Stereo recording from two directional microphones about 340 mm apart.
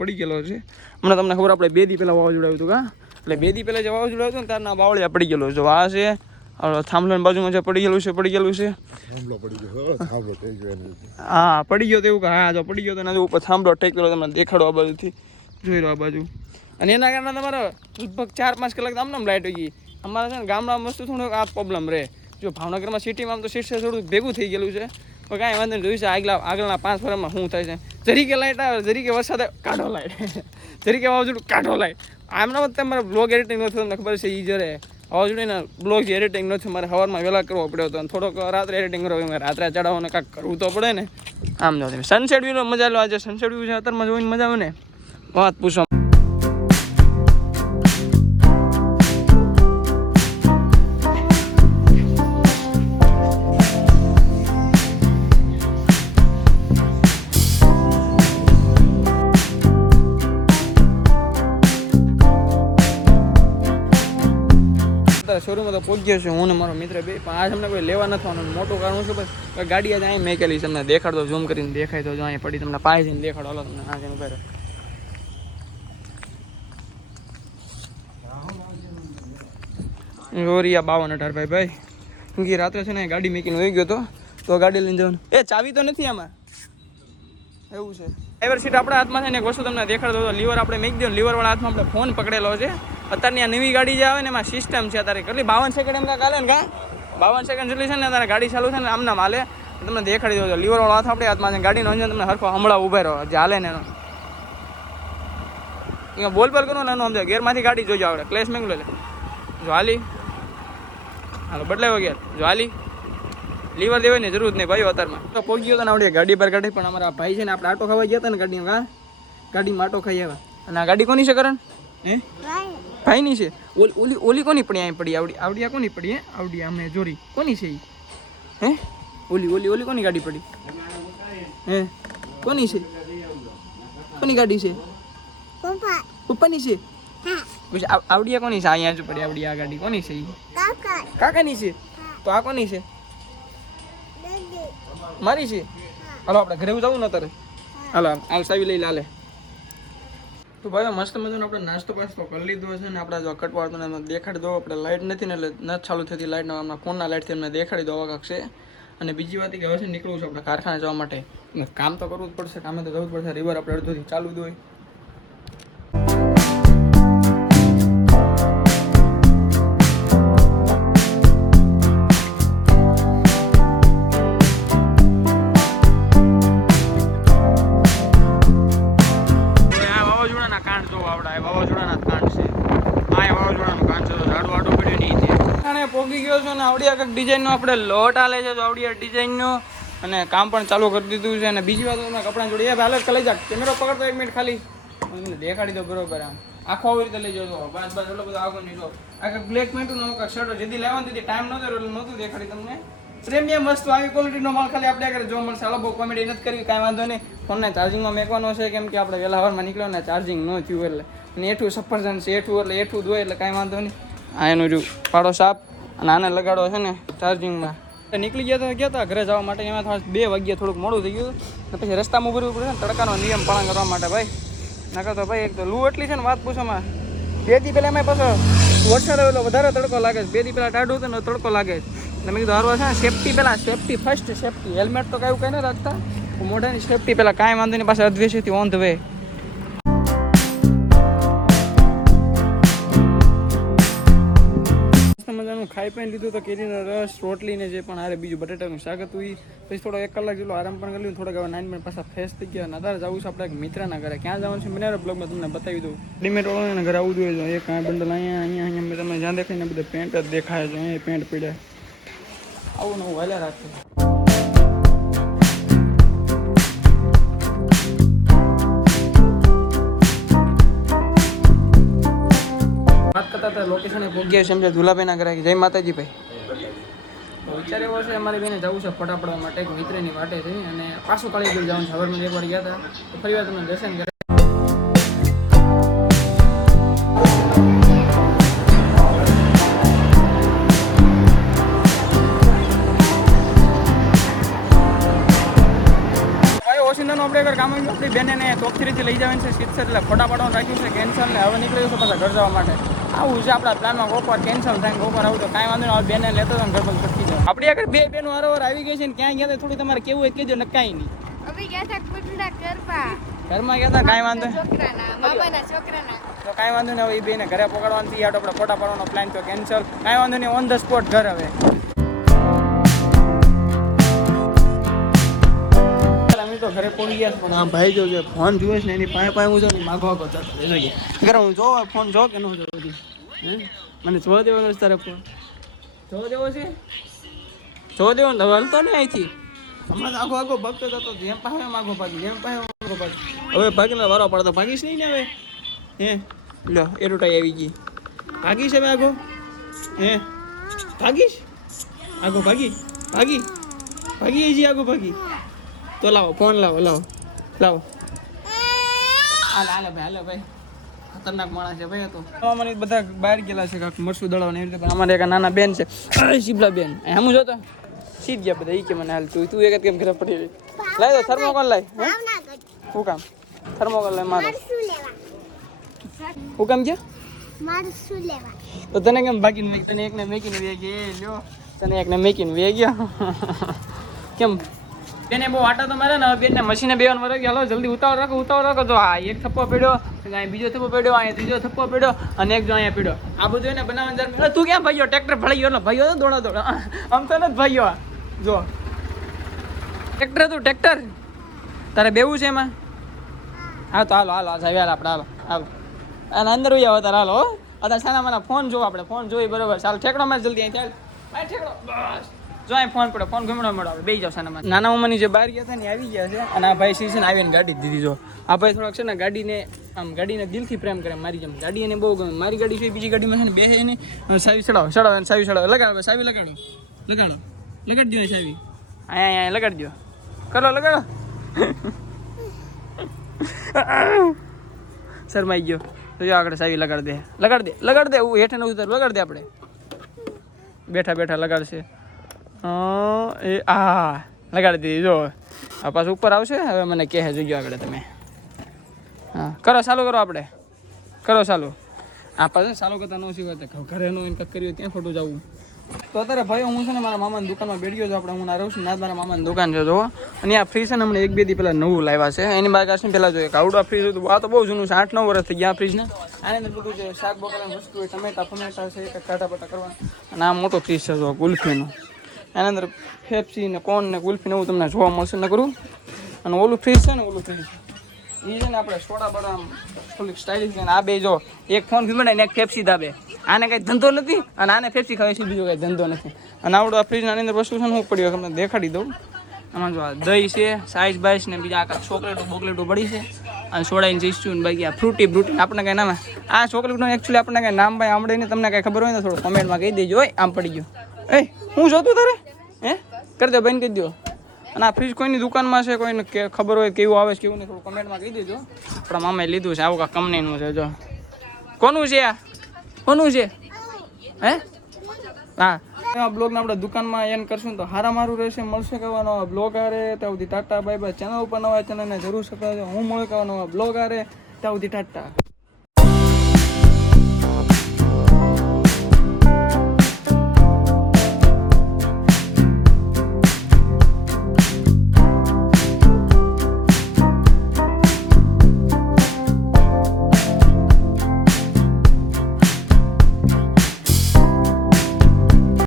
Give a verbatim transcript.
પડી ગયેલો છે. હમણાં તમને ખબર આપણે બે દી પહેલાં વાવાઝોડું આવ્યું હતું કા, એટલે બે દી પહેલાં જે વાવાઝોડું આવ્યું હતું ને ત્યારના બાવળિયા પડી ગયેલો છે. આ છે થાંભલાની બાજુમાં જે પડી ગયેલું છે પડી ગયેલું છે હા પડી ગયો તો એવું કે હા જો પડી ગયો તો એના ઉપર થાંભલો ટેકેલો તમને દેખાડો આ બાજુથી જોઈ લો આ બાજુ. અને એના કારણે તમારે લગભગ ચાર પાંચ કલાક આમ નામ લાઇટ હોય ગઈ. અમારે છે ને ગામડામાં વસ્તુ થોડોક આ પ્રોબ્લેમ રહે. જો ભાવનગરમાં સિટીમાં આમ તો સીટ થોડું ભેગું થઈ ગયેલું છે પણ કાંઈ વાંધો નહીં. જોયું છે આગલા આગળના પાંચ વર્ષમાં શું થાય છે. જરીકે લાઇટ આવે જરીકે વરસાદ કાઢો લાઇટ જરીકે વાવાઝોડું કાઢો લાઇટ. આમના વખતે મારે બ્લોગ એડિટિંગ નથી તમને ખબર છે એ જરે વાવાઝોડીના બ્લોગ જે એડિટિંગ નથી મારે સવારમાં વહેલા કરવો પડ્યો હતો અને થોડોક રાત્રે એડિટિંગ કરવો રાત્રે ચડાવવાને કાંઈક કરવું તો પડે ને. આમ જો તમે સનસેટ વ્યૂનો મજા લો. આજે સનસેટ વ્યૂ છે અત્યારમાં જોઈને મજા આવે ને વાત પૂછો. શોરૂમમાં તો પહોંચી ગયો છું હું ને મારો મિત્ર બે. પણ આજ અમને કોઈ લેવા નથી આવવાનું. મોટું કારણ શું ભાઈ ગાડી આજે અહીં મેકેલી છે. તમને દેખાડતો ઝૂમ કરીને દેખાય તો જો અહીં પડી તમને પાય જઈને દેખાડો. હાલો તમને આજે ઉભા રોરિયા બાવન અઢાર ભાઈ ભાઈ કેમ કે રાત્રે છે ને ગાડી મેકીને હોઈ ગયો હતો તો ગાડી લઈને જવાનું. એ ચાવી તો નથી આમાં એવું છે. ડ્રાઈવર સીટ આપણા હાથમાં છે ને એક વસ્તુ તમને દેખાડતો હતો. લીવર આપણે મેકી દો લીવરવાળા હાથમાં આપણે ફોન પકડેલો છે. અત્યારની આ નવી ગાડી જે આવે ને એમાં સિસ્ટમ છે અત્યારે કેટલી બાવન સેકન્ડ એમ કાંક હાલે ને કાં બાવન સેકન્ડ જેટલી છે ને અત્યારે ગાડી ચાલુ છે ને આમના હાલે. તમને દેખાડી દો લીવરવાળો હાથ આપણે હાથમાં છે. ગાડીનો અંજન તમને હરખો હમણાં ઉભા રહ્યો જે હાલે ને એનો અહીંયા બોલ બોલ કરો ને એનો સમજાય. ગેરમાંથી ગાડી જોજો આપણે ક્લેશ મેંગ લે જો હાલી હાલો બદલાયો ગેર જો હાલી લીવર દેવાની જરૂર નહીં ભાઈ. અત્યારમાં તો પહોંચી ગયો હતો ને આવડે ગાડી પર ગાડી પણ અમારા ભાઈ છે ને આપણે આટો ખાવા ગયા હતા ને ગાડીમાં કાં ગાડીમાં આટો ખાઈ આવ્યા. અને આ ગાડી કોની છે કરણ હે ભાઈની છે. ઓલી ઓલી ઓલી કોની પડી અહીં પડી આવડી આવડી આ કોની પડી હે આવડી અમે જોરી કોની છે હે ઓલી ઓલી ઓલી કોની ગાડી પડી હે કોની છે કોની ગાડી છે પપ્પા પપ્પાની છે પછી આવડી આ કોની છે અહીંયા જ પડી આવડી આ ગાડી કોની છે કાકા કાકાની છે તો આ કોની છે મારી છે. હાલો આપણે ઘરે જવું ને અત્યારે હાલો આ સાવી લઈ લાલે. તો ભાઈ મસ્ત મજાનો આપણે નાસ્તો પાસ્તો કરી લીધો છે ને આપણે જો કટવાળતો ને દેખાડી દો. આપણે લાઇટ નથી ને એટલે નથી ચાલુ થતી લાઇટના આમના કોણના લાઇટથી અમને દેખાડી દો કાંક છે. અને બીજી વાત કે હવે છે નીકળવું છે આપણે કારખાને જવા માટે. કામ તો કરવું જ પડશે કામે તો જવું જ પડશે. રિવર આપણે અડધોથી ચાલુ જ હોય. પોગી ગયો છો ને આવડિયા કંઈક ડિઝાઇનનો આપણે લોટ હાલે છે તો આવડિયા ડિઝાઇનનો અને કામ પણ ચાલુ કરી દીધું છે. અને બીજી વાત તમે કપડાં જોડી એ હાલે લઈ જા કેમેરો પકડતો એક મિનિટ ખાલી મને દેખાડી દો બરોબર. આમ આખો આવી રીતે લઈ જતો બસ બસ એટલો બધો આગળ નહીં જો આ કંઈક બ્લેક મેટું નો કંઈક શર્ટ જેથી લેવાનું તેથી ટાઈમ નહોતો એટલે નહોતું દેખાડી તમને. પ્રીમિયમ વસ્તુ આવી ક્વોલિટીનો માલ ખાલી આપણે આગળ જોવા મળશે. હાલો બહુ કોમેડી નથી કરવી કાંઈ વાંધો નહીં. ફોનને ચાર્જિંગમાં મેકવાનો છે કેમ કે આપણે વહેલા હવારમાં નીકળ્યો ને ચાર્જિંગ ન થયું એટલે અને એઠું સફરજન છે એઠું એટલે એઠું જ હોય એટલે કાંઈ વાંધો નહીં. આ એનું જો પાડો સાપ અને આને લગાડો છે ને ચાર્જિંગમાં. નીકળી ગયા હતા ગયા હતા ઘરે જવા માટે એમાં થોડા બે વાગ્યા થોડુંક મોડું થઈ ગયું ને પછી રસ્તામાં ઉભું રહેવું પડે ને તડકાનો નિયમ પાલન કરવા માટે ભાઈ. નકર તો ભાઈ એક તો લૂ એટલી છે ને વાત પૂછોમાં. બે દી પહેલાં એમાં પાછો વરસાદ આવેલો વધારે તડકો લાગે છે. બે દી પહેલાં ટાઢું હતું ને તડકો લાગે છે એટલે મેં કીધું હરવા છે ને સેફટી પહેલાં સેફટી ફર્સ્ટ સેફટી હેલ્મેટ તો કાંઈ કાંઈ ન રાખતા મોઢાની સેફટી પહેલાં કાંઈ વાંધો નહીં પાછા અદ્વેષથી ઓન ધ વે. મજાનું ખાઈ પાઈ લીધું તો કેરીનો રસ રોટલીને જે પણ હારે બીજું બટાટાનું શાક હતું એ પછી થોડો એક કલાક જેટલો આરામ પણ કરી લીધું. થોડાક હવે નાઇન મિનિટ પાછા ફ્રેશ થઈ ગયા અને અત્યારે જવું છે આપણે એક મિત્રના ઘરે. ક્યાં જવાનું છે મને બ્લોગમાં તમને બતાવી દઉં. ડિમેટ વાળાને ઘરે આવવું જોઈએ. એક આ બંડલ અહીંયા અહીંયા અહીંયા તમે જ્યાં દેખાઈને બધા પેન્ટ જ દેખાય છે. અહીંયા પેન્ટ પીડ્યા આવું નવું વાલ્યા રાખે. વાત કરતા હતા લોકેશને પહોંચ્યા છે એમ છે ધુલાભાઈના ઘરે. જય માતાજી ભાઈ. તો વિચાર એવો છે અમારે બેને જવું છે ફટાફટ માટે એક મિત્રની માટે છે અને પાછું કાળી ગયું જવાનું સવારમાં એકવાર ગયા હતા તો ફરી વાર તમને દર્શન કરે. ઓશિંદાનું આપણે એકવાર કામ આવ્યું આપણી બેને તોકથીરીથી લઈ જવાની છે શીત એટલે ફટાફટ રાખ્યું છે કેન્સલ ને હવે નીકળ્યું છે પાછા ઘર જવા માટે. આવું છે આપણા પ્લાનમાં ગોપાર કેન્સલ થાય ગોપાર આવું તો કાંઈ વાંધો નહીં બેને લેતો તો ઘર બંધ કરી જાય. આપણી આગળ બે બેનો વારંવાર આવી ગઈ છે ને ક્યાં ગયા થોડું તમારે કેવું હોય કહેજો ને કાંઈ નહીં. ઘરમાં ગયા હતા કાંઈ વાંધો તો કાંઈ વાંધો નહીં હવે એ બેને ઘરે પકડવાનું થી આપણે ફોટા પાડવાનો પ્લાન તો કેન્સલ. કાંઈ વાંધો નહીં ઓન ધ સ્પોટ ઘર હવે. તો ઘરે પહોંચી ગયા પણ આ ભાઈ જો જે ફોન જુએ છે ને એની પાસે પાસે હું જો ને માગવા કરતો જોઈએ ઘરે હું જો ફોન જો કે ન જો બધી હે મને જોવા દેવાનો છે તારે ફોન જોવા દેવો છે જોવા દેવો ને હલતો ને અહીંથી હમણાં આગો આગો ભગતો જતો જેમ પાસે માગો ભાગી જેમ પાસે માગો ભાગી હવે ભાગીને વારો પડતો ભાગીશ નહીં ને હવે હે લો એ રૂટાઈ આવી ગઈ ભાગીશ હવે આગો હે ભાગીશ આગો ભાગી ભાગી ભાગી જી આગો ભાગી તો લાવો ફોન લાવો લાવો લાવો હાલે હાલે ભાઈ હાલે ભાઈ ખતરનાક માણસ છે ભાઈ તો અમારે બધા બહાર ગયેલા છે કાંક મરસું દળાવ ને એવી રીતે અમારે એક નાના બેન છે શીબલા બેન એમ જોતો સીધ ગયા બધા એ કે મને હાલ તું તું એક કેમ ઘરે પડી રહી લાય તો થર્મોકોલ લાય શું કામ થર્મોકોલ લાય મારો શું કામ છે મરસું લેવા તો તને કેમ ભાગીને તને એકને મેકીને વે ગઈ લ્યો તને એકને મેકીને વે ગયો કેમ બેને બહુ આટા તો મારે ને બેનને મશીને બેવાનું મારે હાલો જલ્દી ઉતાવળ રાખો ઉતાવળ રાખો તો આ એક થપ્પો પડ્યો અહીંયા બીજો થપ્પો પડ્યો અહીંયા ત્રીજો થપ્પો પડ્યો અને એક જો અહીંયા પડ્યો આ બધું એને બનાવવાનું તું ક્યાં ભાઈઓ ટ્રેક્ટર ભળી ગયો ને ભાઈઓ તો દોડા દોડા આમ તો નથી ભાઈઓ જો ટ્રેક્ટર હતું ટ્રેક્ટર તારે બેવું છે એમાં હા તો હાલો હાલો સાહેબ હાલ આપણે હાલો હાલો અને અંદર ઉઈ આવો તારે હાલો અત્યારે સાના મને ફોન જોવો આપણે ફોન જોઈ બરોબર ચાલ ઠેકડો મારે જલ્દી અહીં ચાલ ભાઈ ઠેકડો બસ જો અહીં ફોન પડ્યો ફોન ઘૂમડો મળો બે જાવ સાના નાના ઉંમરની જે બહાર ગયા હતા ને આવી ગયા છે અને આ ભાઈ સી છે ને આવીને ગાડી દીધી જો આ ભાઈ થોડોક છે ને ગાડીને આમ ગાડીને દિલથી પ્રેમ કરે મારી જેમ ગાડી એને બહુ ગમે મારી ગાડી છે બીજી ગાડીમાં છે ને બેસે નહીં સાવી ચડાવો ચડાવો અને સાવી ચડાવો લગાડો સાવી લગાડો લગાડો લગાડી દો સાવી અહીંયા અહીંયા લગાડી દો કરો લગાડો શરમાઈ ગયો તો જો આગળ સાવી લગાડ દે લગાડ દે લગાડ દે હું હેઠે ન ઉતર લગાડ દે આપણે બેઠા બેઠા લગાડશે એ આ લગાડી દીધી જો આ પાછું ઉપર આવશે હવે મને કહે જોજો આગળ તમે હા કરો ચાલુ કરો આપણે કરો ચાલુ આ પાછું ચાલુ કરતા ન શીખવા ઘરે નો એને કંઈક કર્યું ત્યાં ખોટું જવું તો અત્યારે ભાઈ હું છે ને મારા મામાની દુકાનમાં બેઠી ગયો છું આપણે હું ના રહું છું ના મારા મામાની દુકાન છે જો અને આ ફ્રીજ છે ને હમણાં એક બે દી પહેલાં નવું લાવ્યા છે એની બાદ પહેલાં જોઈએ આવડું ફ્રીજ હતું આ તો બહુ જૂનું છે આઠ નવ વર્ષ થઈ ગયા ફ્રીજને આની અંદર બધું છે શાક બકાલાની વસ્તુ હોય ટમેટા ફમેટા છે એક કાટા પાટા કરવા અને આ મોટો ફ્રીજ છે જો ગુલ્ફીનો એના અંદર ફેપ્સી ને કોન ને ગુલ્ફી ને એવું તમને જોવા મળશે ન કરું અને ઓલું ફ્રીજ છે ને ઓલું ફ્રીજ એ છે ને આપણે સોડા બડા થોડીક સ્ટાઇલિશ છે આ બે જો એક ફોન ફીમડે ને એક ફેપ્સી દાબે આને કંઈ ધંધો નથી અને આને ફેપ્સી ખાવે છે બીજો કંઈ ધંધો નથી અને આવડું આ ફ્રીજના અંદર વસ્તુ છે ને હું પડ્યો તમને દેખાડી દઉં આમાં જો આ દહીં છે સાઈઝ બાઈસ ને બીજા આખા ચોકલેટો બોકલેટો પડી છે અને સોડાઈને જઈશું ને બાકી આ ફ્રૂટી ફ્રૂટી આપણે કંઈ નામ આ ચોકલેટનું એકચ્યુઅલી આપણને કંઈ નામ ભાઈ આવડે નહીં તમને કંઈ ખબર હોય ને થોડું કોમેન્ટમાં કહી દેજો હોય આમ પડી ગયો એ હું જોતું તારે હે કરી દો બેન કહી દો અને આ ફ્રીજ કોઈની દુકાનમાં છે કોઈને ખબર હોય કેવું આવે છે કેવું નહીં થોડું કમેન્ટમાં કહી દેજો આપણા મામાએ લીધું છે આવું કાંઈ કંપનીનું છે જો કોનું છે આ કોનું છે હે હા આ બ્લોગને આપણે દુકાનમાં એન્ડ કરશું તો હારા મારું રહેશે મળશે કહેવા નવા બ્લોગ આરે ત્યાં સુધી ટાટા બાય બાય ચેનલ ઉપર નવા ચેનલને જરૂર સબસ્ક્રાઈબ હું મળે કહેવા નવા બ્લોગ આરે ત્યાં સુધી ટાટા.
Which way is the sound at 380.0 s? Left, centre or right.
Centre.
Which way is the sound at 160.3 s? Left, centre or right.
Centre.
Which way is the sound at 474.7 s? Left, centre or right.
Centre.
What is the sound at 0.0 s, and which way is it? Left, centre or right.
Speech, centre.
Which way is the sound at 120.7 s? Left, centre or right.
Centre.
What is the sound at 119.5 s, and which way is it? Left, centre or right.
Speech, centre.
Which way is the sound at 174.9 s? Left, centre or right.
Centre.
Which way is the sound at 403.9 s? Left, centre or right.
Centre.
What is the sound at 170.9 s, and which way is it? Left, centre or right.
Music, centre.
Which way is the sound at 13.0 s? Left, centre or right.
Centre.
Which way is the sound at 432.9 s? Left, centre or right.
Centre.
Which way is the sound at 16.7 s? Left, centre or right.
Left.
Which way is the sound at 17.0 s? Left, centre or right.
Centre.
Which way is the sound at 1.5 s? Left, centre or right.
Centre.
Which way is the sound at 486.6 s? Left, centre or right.
Centre.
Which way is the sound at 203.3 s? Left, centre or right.
Centre.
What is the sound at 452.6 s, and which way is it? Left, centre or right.
Speech, left.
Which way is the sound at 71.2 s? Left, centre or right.
Centre.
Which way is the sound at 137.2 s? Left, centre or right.
Centre.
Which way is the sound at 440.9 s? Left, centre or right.
Centre.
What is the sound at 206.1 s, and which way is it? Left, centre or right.
A man's voice, centre.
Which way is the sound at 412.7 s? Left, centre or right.
Centre.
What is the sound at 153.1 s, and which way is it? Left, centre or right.
Speech, centre.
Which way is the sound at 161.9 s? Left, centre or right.
Centre.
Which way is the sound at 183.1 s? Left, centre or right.
Centre.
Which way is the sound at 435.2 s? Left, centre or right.
Centre.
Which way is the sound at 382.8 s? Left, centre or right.
Centre.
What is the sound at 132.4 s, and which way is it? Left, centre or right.
Speech, centre.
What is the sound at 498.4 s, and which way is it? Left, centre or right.
A man's voice, centre.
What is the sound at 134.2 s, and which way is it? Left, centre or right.
Speech, centre.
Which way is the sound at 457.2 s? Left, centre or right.
Centre.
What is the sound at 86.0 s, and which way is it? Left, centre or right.
Speech, centre.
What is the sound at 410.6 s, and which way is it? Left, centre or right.
Speech, left.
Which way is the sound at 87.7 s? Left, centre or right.
Centre.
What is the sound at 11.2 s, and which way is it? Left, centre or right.
Speech, centre.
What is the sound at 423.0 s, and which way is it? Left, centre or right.
Speech, centre.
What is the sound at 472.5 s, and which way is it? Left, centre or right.
Speech, centre.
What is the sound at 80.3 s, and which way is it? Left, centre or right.
Speech, centre.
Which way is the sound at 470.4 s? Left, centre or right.
Centre.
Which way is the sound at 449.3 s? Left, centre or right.
Centre.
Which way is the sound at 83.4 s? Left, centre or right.
Centre.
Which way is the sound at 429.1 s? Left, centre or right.
Centre.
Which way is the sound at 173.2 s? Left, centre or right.
Centre.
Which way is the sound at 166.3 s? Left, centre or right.
Centre.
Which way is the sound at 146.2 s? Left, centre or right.
Centre.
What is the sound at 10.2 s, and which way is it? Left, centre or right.
Speech, right.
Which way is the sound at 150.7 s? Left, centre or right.
Centre.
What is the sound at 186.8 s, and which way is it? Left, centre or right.
A man's voice, centre.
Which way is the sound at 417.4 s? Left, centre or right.
Centre.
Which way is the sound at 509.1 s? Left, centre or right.
Centre.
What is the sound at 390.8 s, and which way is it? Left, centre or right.
Speech, centre.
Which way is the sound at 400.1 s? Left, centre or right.
Centre.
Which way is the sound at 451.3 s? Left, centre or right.
Centre.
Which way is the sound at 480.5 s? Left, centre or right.
Centre.